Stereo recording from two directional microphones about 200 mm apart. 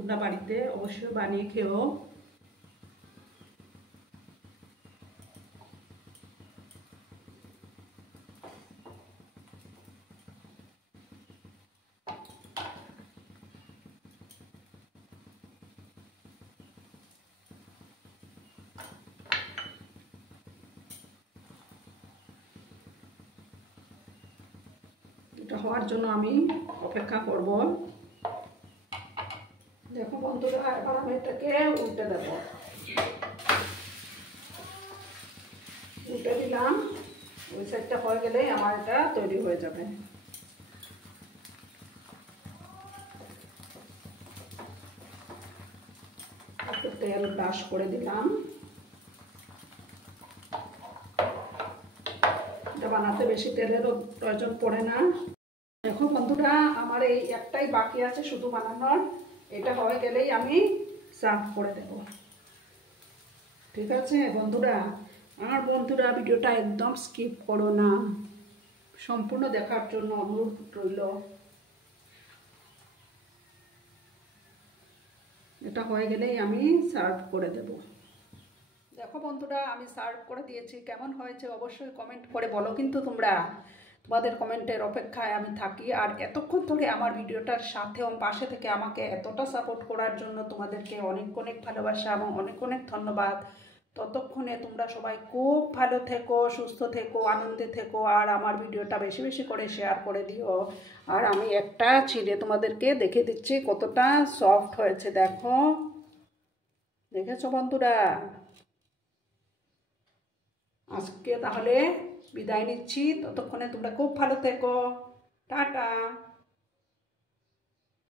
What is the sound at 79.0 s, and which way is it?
A woman's voice, 5° left (ahead or behind).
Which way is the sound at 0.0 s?
55° right (ahead or behind).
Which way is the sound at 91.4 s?
5° left (ahead or behind).